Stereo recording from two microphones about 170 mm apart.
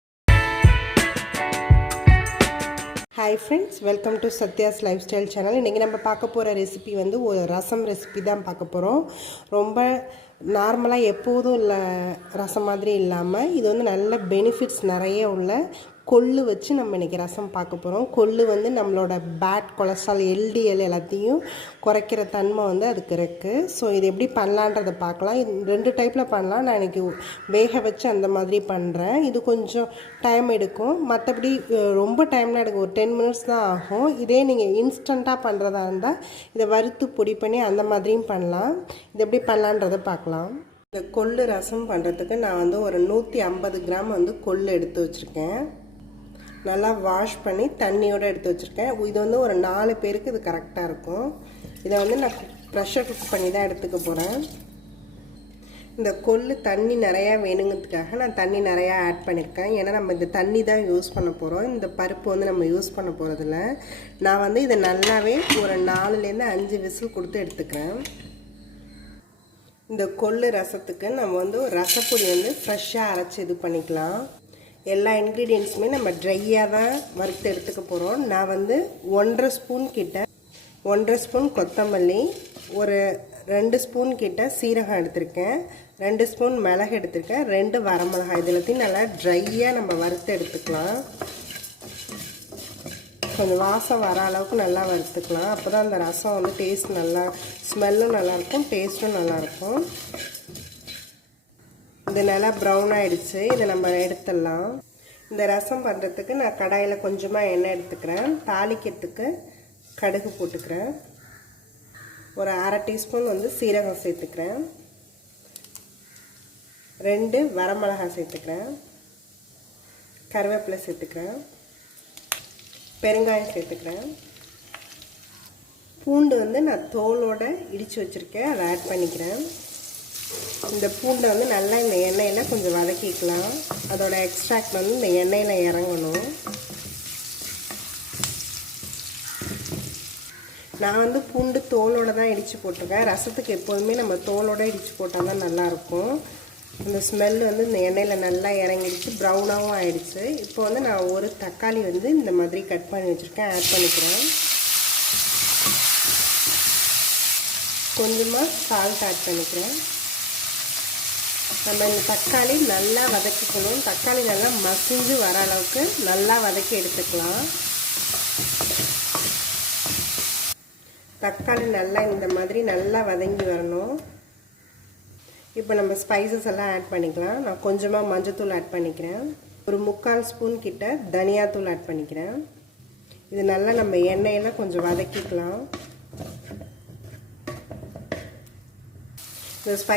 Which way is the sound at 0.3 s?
Centre (ahead or behind).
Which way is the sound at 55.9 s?
50° left (ahead or behind).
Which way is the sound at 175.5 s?
45° left (ahead or behind).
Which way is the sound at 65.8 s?
55° left (ahead or behind).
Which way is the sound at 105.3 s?
40° left (ahead or behind).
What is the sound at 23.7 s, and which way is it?
A woman's voice, 35° left (ahead or behind).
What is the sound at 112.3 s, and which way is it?
A woman's voice, 35° left (ahead or behind).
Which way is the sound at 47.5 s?
35° left (ahead or behind).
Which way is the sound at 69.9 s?
35° left (ahead or behind).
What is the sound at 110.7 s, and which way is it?
A woman's voice, 40° left (ahead or behind).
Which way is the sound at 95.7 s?
45° left (ahead or behind).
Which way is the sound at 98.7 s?
50° left (ahead or behind).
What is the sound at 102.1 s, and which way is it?
Stir, 45° left (ahead or behind).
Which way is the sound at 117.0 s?
40° left (ahead or behind).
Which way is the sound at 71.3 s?
40° left (ahead or behind).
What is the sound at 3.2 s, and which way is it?
A woman's voice, 35° left (ahead or behind).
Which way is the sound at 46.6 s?
35° left (ahead or behind).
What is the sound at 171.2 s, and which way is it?
A woman's voice, 45° left (ahead or behind).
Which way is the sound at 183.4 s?
50° left (ahead or behind).